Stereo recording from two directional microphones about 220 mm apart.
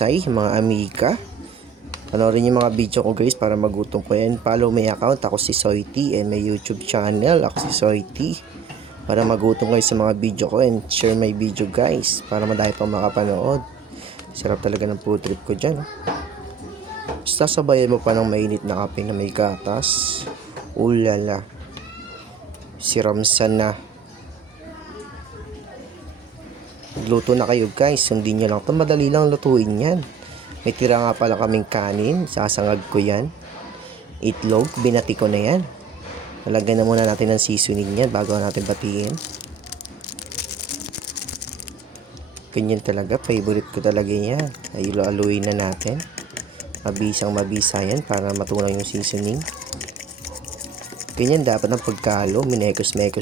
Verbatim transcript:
Tay, mga amiga. Panoorin yung mga video ko guys para magutom ko yan. Follow my account, ako si Soyty, and my YouTube channel, ako si Soyty. Para magutom kayo sa mga video ko and share my video guys para madami pang makapanood. Sarap talaga ng food trip ko dyan. Basta sabayan mo pa ng mainit na kape na may gatas. Ulala. Siramsan na. Luto na kayo guys, sundin nyo lang ito, madali lang lutuin yan. May tira nga pala kaming kanin, sasangag ko yan. Itlog, binati ko na yan. Nalagyan na muna natin ng seasoning yan bago natin batiin. Ganyan talaga, favorite ko talaga yan. Ayulo-aluin na natin. Mabisang mabisa yan para matunaw yung seasoning. Ganyan dapat ang pagkalo, minekos-mekos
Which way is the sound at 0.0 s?
25° right (ahead or behind).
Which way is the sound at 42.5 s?
25° right (ahead or behind).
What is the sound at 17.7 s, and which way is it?
Speech, 25° right (ahead or behind).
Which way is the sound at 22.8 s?
25° right (ahead or behind).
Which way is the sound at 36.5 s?
25° right (ahead or behind).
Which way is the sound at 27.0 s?
25° right (ahead or behind).